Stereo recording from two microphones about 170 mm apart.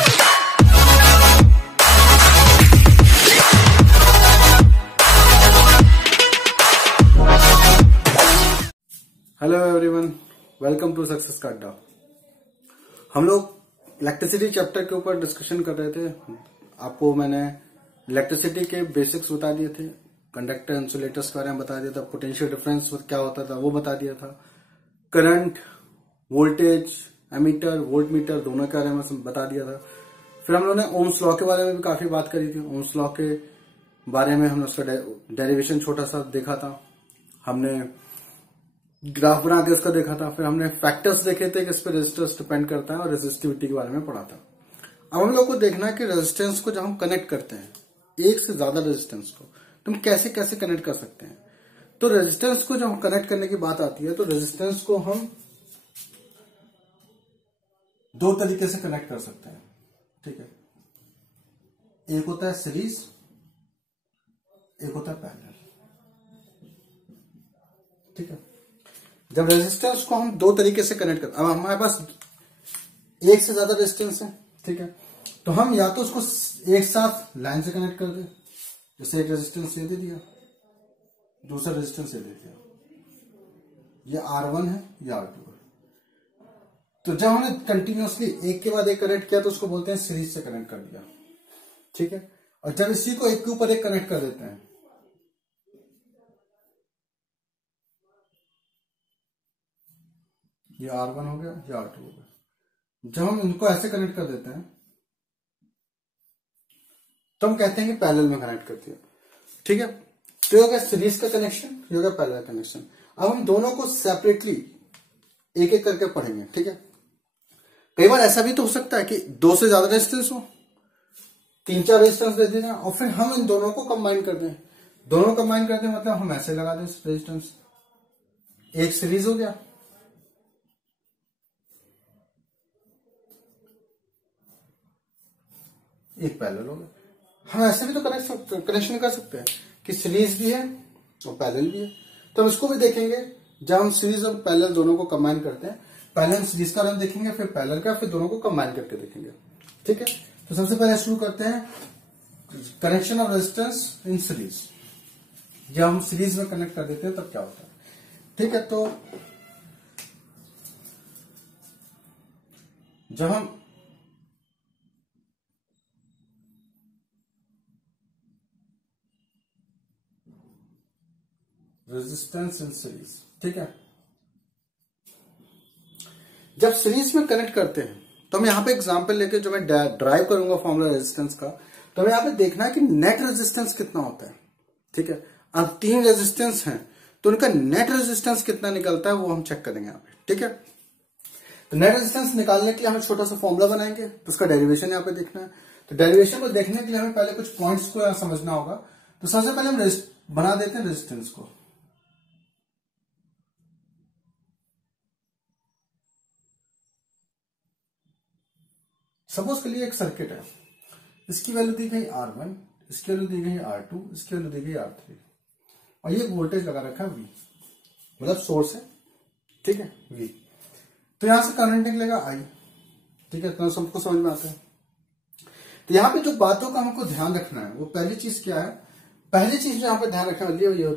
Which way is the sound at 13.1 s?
15° left (ahead or behind).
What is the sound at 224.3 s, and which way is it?
Speech, centre (ahead or behind).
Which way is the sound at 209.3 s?
10° left (ahead or behind).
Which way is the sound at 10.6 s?
10° left (ahead or behind).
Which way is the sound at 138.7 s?
5° right (ahead or behind).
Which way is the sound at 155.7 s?
10° left (ahead or behind).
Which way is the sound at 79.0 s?
20° left (ahead or behind).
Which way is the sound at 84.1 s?
20° left (ahead or behind).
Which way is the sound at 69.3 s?
15° left (ahead or behind).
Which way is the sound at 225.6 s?
10° left (ahead or behind).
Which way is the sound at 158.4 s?
20° left (ahead or behind).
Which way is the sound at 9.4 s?
5° left (ahead or behind).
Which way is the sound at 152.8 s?
20° left (ahead or behind).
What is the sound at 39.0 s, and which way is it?
A man's voice, 10° left (ahead or behind).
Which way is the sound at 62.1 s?
20° left (ahead or behind).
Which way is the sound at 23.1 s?
10° left (ahead or behind).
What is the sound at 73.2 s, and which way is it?
Speech, 20° left (ahead or behind).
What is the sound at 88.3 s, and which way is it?
Speech, 15° left (ahead or behind).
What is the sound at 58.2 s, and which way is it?
Speech, 15° left (ahead or behind).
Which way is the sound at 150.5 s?
15° left (ahead or behind).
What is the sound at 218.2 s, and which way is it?
A woman's voice, 10° left (ahead or behind).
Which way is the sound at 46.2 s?
Centre (ahead or behind).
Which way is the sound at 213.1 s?
10° left (ahead or behind).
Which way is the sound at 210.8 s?
15° left (ahead or behind).